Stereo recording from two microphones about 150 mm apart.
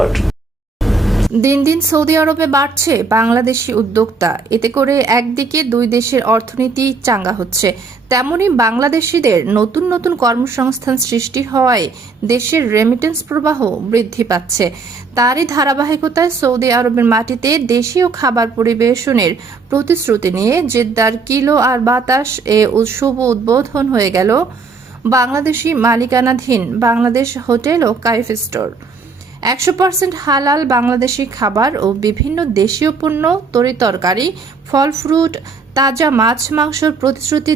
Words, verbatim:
দিন দিন সৌদি আরবে বাড়ছে বাংলাদেশি উদ্যোক্তা। এতে করে একদিকে দুই দেশের অর্থনীতি চাঙ্গা হচ্ছে, তেমনি বাংলাদেশিদের নতুন নতুন কর্মসংস্থান সৃষ্টি হওয়ায় দেশের রেমিটেন্স প্রবাহ বৃদ্ধি পাচ্ছে। তারই ধারাবাহিকতায় সৌদি আরবের মাটিতে দেশীয় খাবার পরিবেশনের প্রতিশ্রুতি নিয়ে জেদ্দার কিলো আর বাতাস এ শুভ উদ্বোধন হয়ে গেল বাংলাদেশি মালিকানাধীন বাংলাদেশ হোটেল ও কাইফ স্টোর। একশো পার্সেন্ট হালাল বাংলাদেশি খাবার ও বিভিন্ন দেশীয় পণ্য, তরিতরকারি, ফল ফ্রুট, তাজা মাছ মাংসর প্রতিশ্রুতি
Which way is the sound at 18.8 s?
20° right (ahead or behind).